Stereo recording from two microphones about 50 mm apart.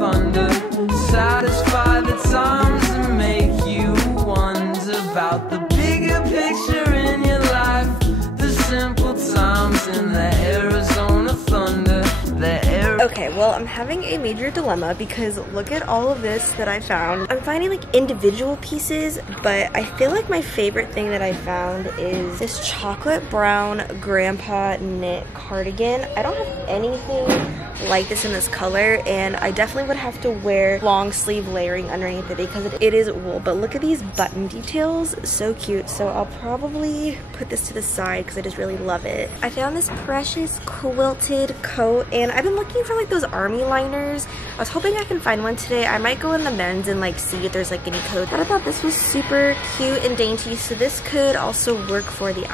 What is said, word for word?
thunder, satisfy the times and make you wonder about the bigger picture in your life, the simple times in the Arizona thunder, the air. Okay, well, I'm having a major dilemma because look at all of this that I found. I'm finding like individual pieces, but I feel like my favorite thing that I found is this chocolate brown grandpa knit cardigan. I don't have anything like this in this color, and I definitely would have to wear long sleeve layering underneath it because it, it is wool. But look at these button details, so cute. So I'll probably put this to the side because I just really love it. I found this precious quilted coat, and I've been looking for like those army liners. I was hoping I can find one today. I might go in the men's and like see if there's like any coat. But I thought this was super cute and dainty, so this could also work for the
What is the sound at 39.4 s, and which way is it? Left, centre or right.
Speech, left.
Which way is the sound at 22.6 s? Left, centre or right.
Right.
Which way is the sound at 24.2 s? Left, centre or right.
Centre.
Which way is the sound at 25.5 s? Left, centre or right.
Right.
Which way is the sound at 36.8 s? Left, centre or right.
Centre.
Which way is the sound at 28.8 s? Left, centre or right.
Right.